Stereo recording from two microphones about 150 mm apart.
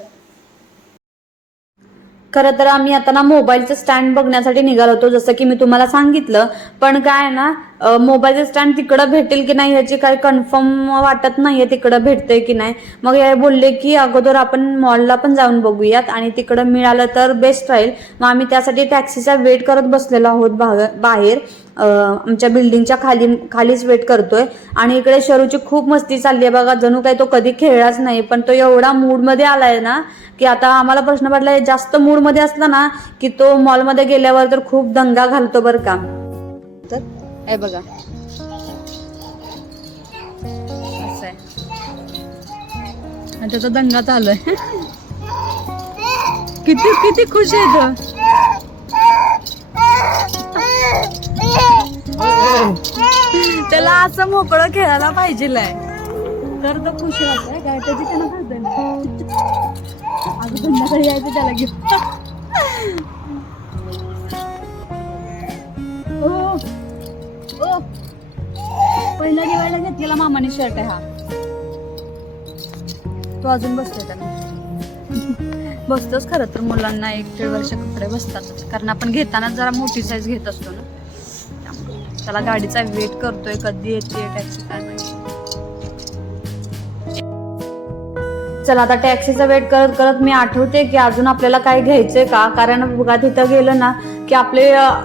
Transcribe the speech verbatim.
खरं तर आम्ही आता ना मोबाईलचं स्टँड बघण्यासाठी निघालो होतो, जसं की मी तुम्हाला सांगितलं. पण काय ना मोबाईलचं स्टँड तिकडं भेटेल की नाही याची काही कन्फर्म वाटत नाहीये, तिकडं भेटतंय की नाही. मग हे बोलले की अगोदर आपण मॉलला पण जाऊन बघूयात आणि तिकडं मिळालं तर बेस्ट राहील. मग आम्ही त्यासाठी टॅक्सीचा वेट करत बसलेलो आहोत बाहेर, आमच्या बिल्डिंगच्या खाली खालीच वेट करतोय. आणि इकडे शरूची खूप मस्ती चालली आहे बघा, जणू काही तो कधी खेळलाच नाही. पण तो एवढा मूडमध्ये आलाय ना की आता आम्हाला प्रश्न पडलाय, जास्त मूडमध्ये असला ना की तो मॉलमध्ये गेल्यावर तर खूप दंगा घालतो बरं का. तर हे बघा असं आहे, त्याचा दंगा चालू आहे. किती किती खुश आहे तो. त्याला असं मोकळं खेळायला पाहिजे तर तो खुश राहतोय काय, त्याची त्याला खात अजून संध्याकाळी यायचं त्याला गिफ्ट. ओ ओ पहिल्या दिवाळीला घेतलेला मामाने शर्ट आहे हा, तो अजून बसतोय त्याला. बसतोच खरं तर, मुलांना एक दीड वर्ष कपडे बसतातच, कारण आपण घेताना जरा मोठी साईज घेत असतो ना. त्याला गाडीचा वेट करतोय कधी येते टॅक्सी काय माहिती. चला आता टॅक्सीचा वेट करत करत मी आठवते की अजून आपल्याला काय घ्यायचंय का, कारण बघा तिथं गेलं ना की आपले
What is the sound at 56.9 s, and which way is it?
A man's voice, 5° left (ahead or behind).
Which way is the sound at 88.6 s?
5° right (ahead or behind).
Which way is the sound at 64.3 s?
Centre (ahead or behind).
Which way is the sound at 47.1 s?
80° right.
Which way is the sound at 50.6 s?
10° left (ahead or behind).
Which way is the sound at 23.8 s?
20° right (ahead or behind).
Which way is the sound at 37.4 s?
25° right (ahead or behind).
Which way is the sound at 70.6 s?
45° left (ahead or behind).